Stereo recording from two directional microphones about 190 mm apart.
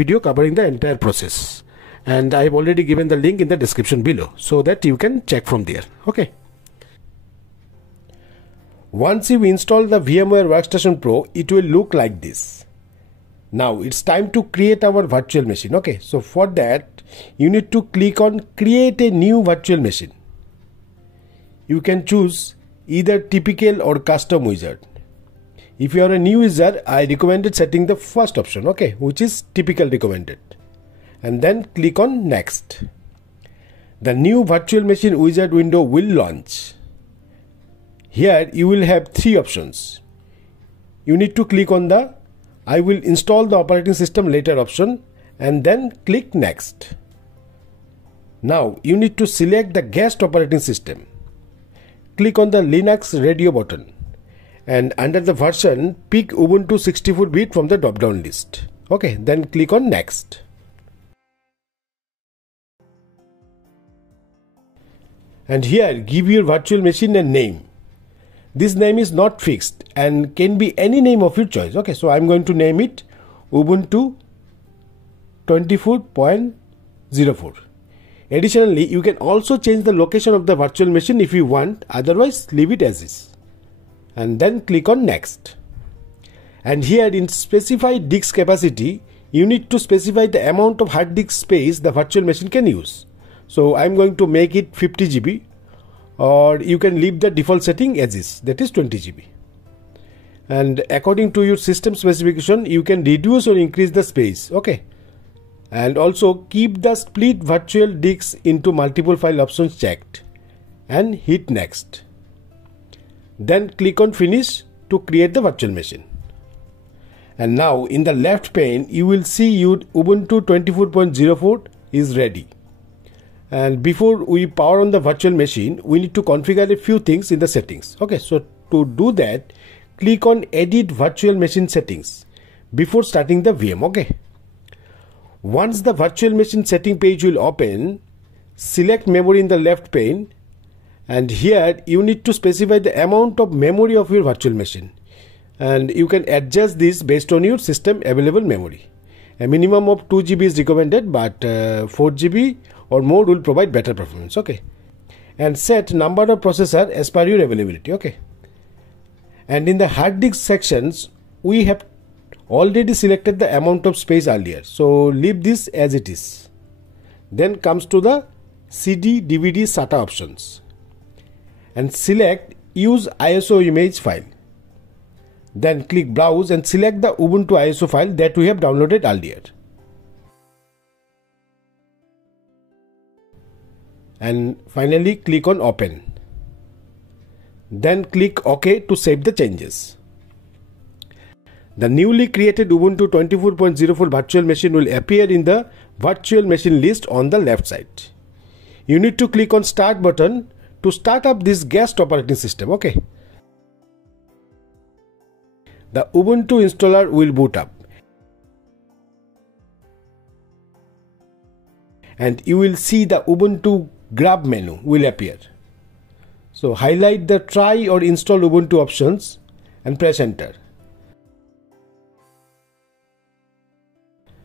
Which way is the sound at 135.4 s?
40° left (ahead or behind).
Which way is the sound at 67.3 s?
35° left (ahead or behind).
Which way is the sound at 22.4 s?
40° left (ahead or behind).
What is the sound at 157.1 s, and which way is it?
Speech, 40° left (ahead or behind).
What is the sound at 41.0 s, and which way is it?
Speech, 45° left (ahead or behind).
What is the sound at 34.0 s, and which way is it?
Speech, 40° left (ahead or behind).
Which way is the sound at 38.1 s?
40° left (ahead or behind).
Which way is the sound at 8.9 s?
40° left (ahead or behind).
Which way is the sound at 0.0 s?
60° left (ahead or behind).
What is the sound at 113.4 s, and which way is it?
Speech, 35° left (ahead or behind).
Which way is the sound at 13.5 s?
40° left (ahead or behind).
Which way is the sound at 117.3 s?
35° left (ahead or behind).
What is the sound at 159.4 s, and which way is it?
Speech, 35° left (ahead or behind).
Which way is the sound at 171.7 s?
35° left (ahead or behind).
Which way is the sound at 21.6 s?
40° left (ahead or behind).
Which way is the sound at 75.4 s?
35° left (ahead or behind).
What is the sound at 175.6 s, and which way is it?
Speech, 35° left (ahead or behind).